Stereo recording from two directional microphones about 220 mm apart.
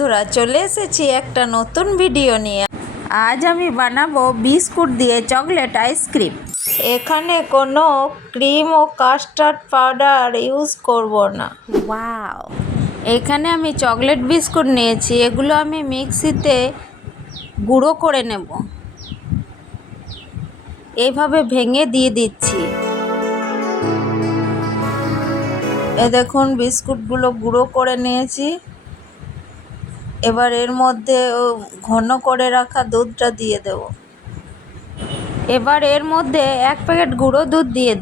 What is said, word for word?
বন্ধুরা চলে এসেছি একটা নতুন ভিডিও নিয়ে। আজ আমি বানাবো বিস্কুট দিয়ে চকলেট আইসক্রিম। এখানে কোনো ক্রিম ও কাস্টার্ড পাউডার ইউজ করব না। ওয়াও, এখানে আমি চকলেট বিস্কুট নিয়েছি, এগুলো আমি মিক্সিতে গুঁড়ো করে নেব। এইভাবে ভেঙে দিয়ে দিচ্ছি। এ দেখুন বিস্কুটগুলো গুঁড়ো করে নিয়েছি। এবার এর মধ্যে ঘন করে রাখা দুধটা দিয়ে দেব। এবার এর মধ্যে এক প্যাকেট গুঁড়ো দুধ দিয়ে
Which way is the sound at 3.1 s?
15° left (ahead or behind).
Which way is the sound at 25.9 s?
10° left (ahead or behind).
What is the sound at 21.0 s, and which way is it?
Speech, 5° left (ahead or behind).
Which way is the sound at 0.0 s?
25° left (ahead or behind).